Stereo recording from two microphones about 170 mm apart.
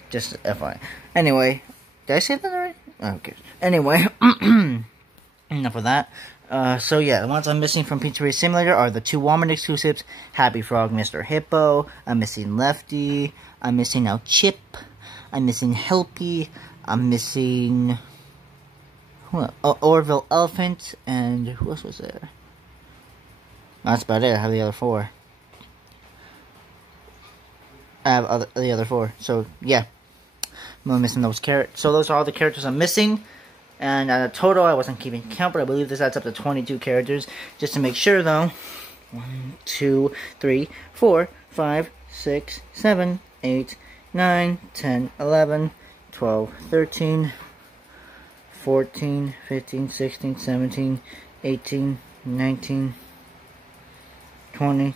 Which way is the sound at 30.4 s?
25° right (ahead or behind).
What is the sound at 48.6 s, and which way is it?
Speech, 10° right (ahead or behind).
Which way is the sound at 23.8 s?
30° right (ahead or behind).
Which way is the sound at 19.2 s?
20° right (ahead or behind).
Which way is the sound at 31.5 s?
20° right (ahead or behind).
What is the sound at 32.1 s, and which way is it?
Speech, 10° right (ahead or behind).